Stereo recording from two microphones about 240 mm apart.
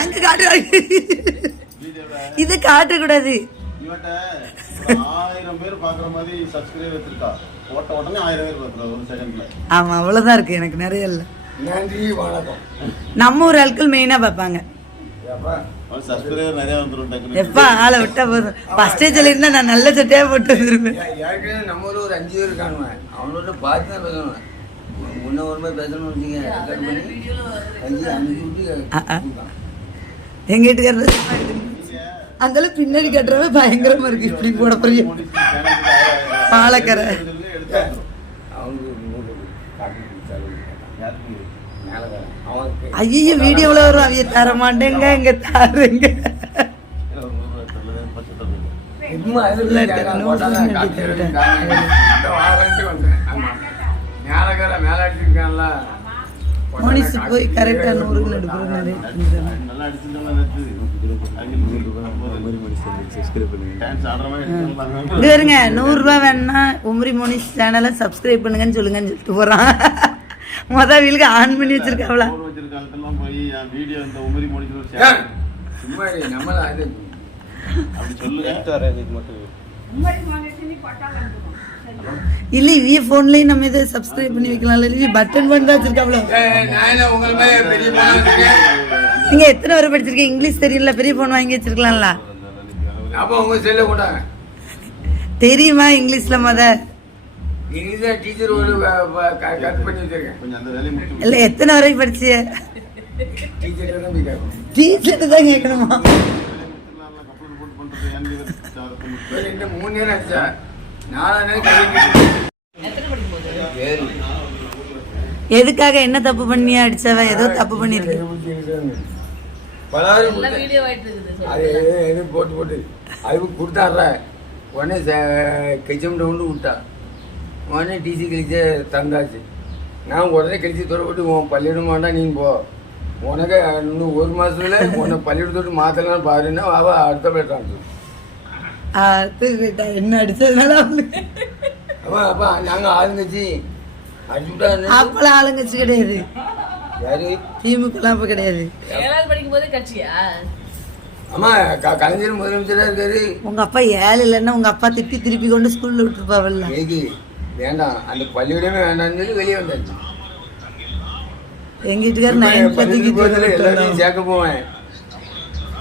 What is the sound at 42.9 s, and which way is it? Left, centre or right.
A man's voice, centre.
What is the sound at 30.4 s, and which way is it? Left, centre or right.
A man's voice, centre.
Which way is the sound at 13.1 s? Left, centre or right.
Centre.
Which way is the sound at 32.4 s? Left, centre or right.
Centre.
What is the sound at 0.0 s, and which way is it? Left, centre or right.
A man's voice, centre.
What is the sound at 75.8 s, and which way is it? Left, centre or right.
Speech, centre.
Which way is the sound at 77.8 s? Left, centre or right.
Centre.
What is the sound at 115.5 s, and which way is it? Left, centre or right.
A man's voice, centre.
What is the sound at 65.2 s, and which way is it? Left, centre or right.
A man's voice, centre.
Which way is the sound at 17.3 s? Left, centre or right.
Centre.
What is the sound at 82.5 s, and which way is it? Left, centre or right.
Speech, centre.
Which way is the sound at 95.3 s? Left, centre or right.
Centre.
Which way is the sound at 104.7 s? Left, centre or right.
Centre.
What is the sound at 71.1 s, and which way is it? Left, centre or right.
A man's voice, centre.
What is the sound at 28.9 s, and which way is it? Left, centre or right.
A man's voice, centre.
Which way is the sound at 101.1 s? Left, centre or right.
Centre.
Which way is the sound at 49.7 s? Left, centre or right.
Centre.